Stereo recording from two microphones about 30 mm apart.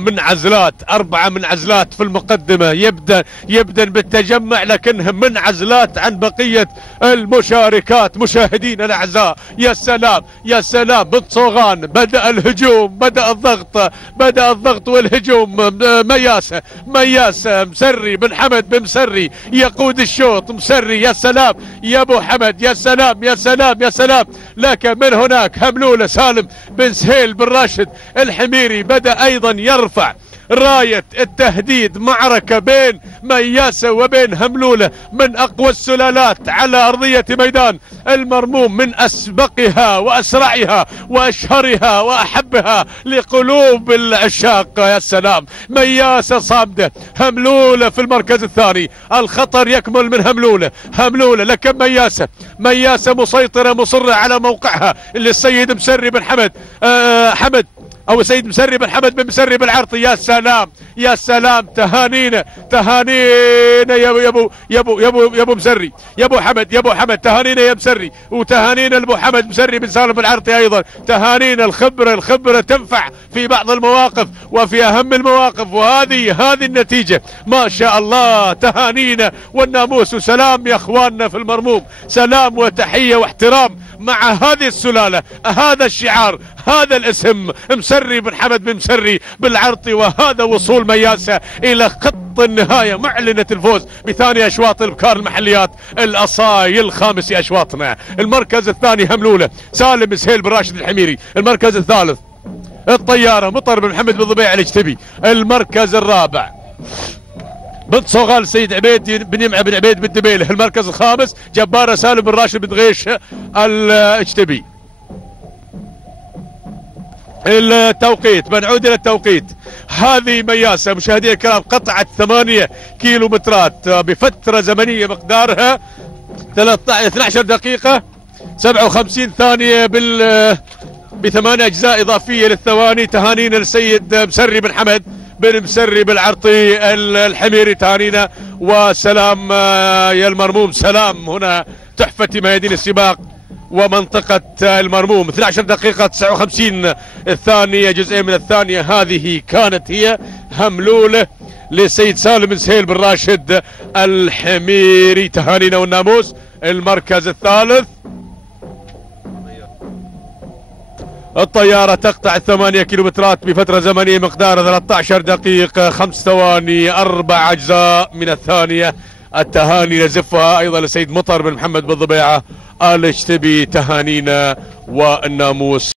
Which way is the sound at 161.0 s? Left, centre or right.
Left.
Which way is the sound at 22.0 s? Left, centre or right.
Left.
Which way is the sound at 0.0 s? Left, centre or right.
Left.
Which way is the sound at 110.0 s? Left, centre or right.
Left.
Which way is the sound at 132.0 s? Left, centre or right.
Left.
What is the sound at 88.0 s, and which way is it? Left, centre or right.
A man's voice, left.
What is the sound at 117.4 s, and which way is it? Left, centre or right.
A man's voice, left.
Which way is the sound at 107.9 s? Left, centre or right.
Left.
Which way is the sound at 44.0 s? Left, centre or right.
Left.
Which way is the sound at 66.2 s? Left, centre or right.
Left.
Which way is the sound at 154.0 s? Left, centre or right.
Left.